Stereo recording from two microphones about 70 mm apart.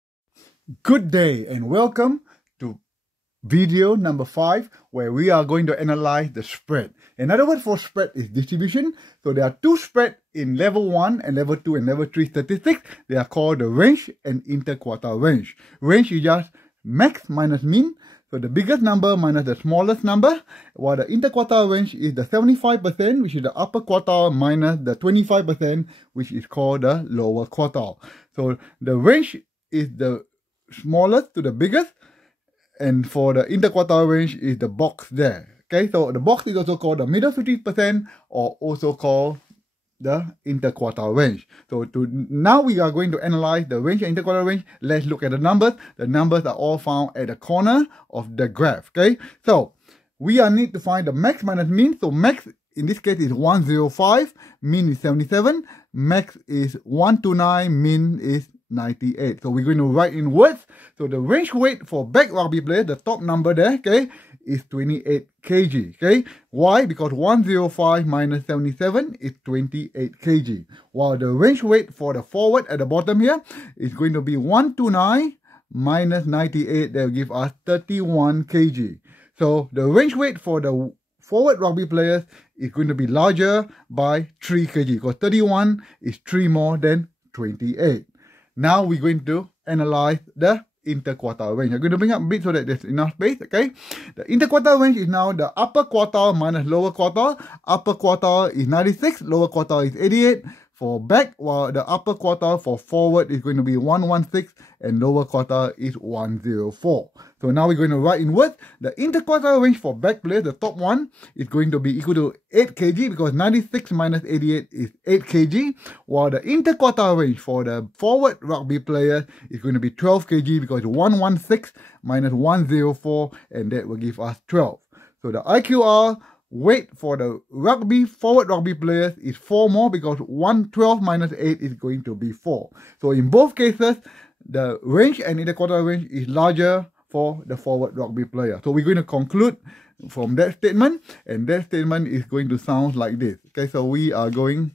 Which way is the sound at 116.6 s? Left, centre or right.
Centre.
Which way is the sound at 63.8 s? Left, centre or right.
Centre.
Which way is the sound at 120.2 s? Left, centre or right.
Left.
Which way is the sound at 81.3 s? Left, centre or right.
Right.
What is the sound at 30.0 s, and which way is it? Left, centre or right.
Speech, centre.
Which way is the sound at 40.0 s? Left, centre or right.
Right.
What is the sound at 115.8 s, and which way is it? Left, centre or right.
Speech, right.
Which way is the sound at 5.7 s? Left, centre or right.
Centre.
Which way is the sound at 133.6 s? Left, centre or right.
Centre.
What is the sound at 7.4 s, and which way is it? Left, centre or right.
Speech, right.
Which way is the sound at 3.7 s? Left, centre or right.
Right.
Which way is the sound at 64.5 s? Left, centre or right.
Right.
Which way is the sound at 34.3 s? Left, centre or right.
Left.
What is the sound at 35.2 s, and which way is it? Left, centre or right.
Speech, centre.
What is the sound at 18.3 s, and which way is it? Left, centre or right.
Speech, right.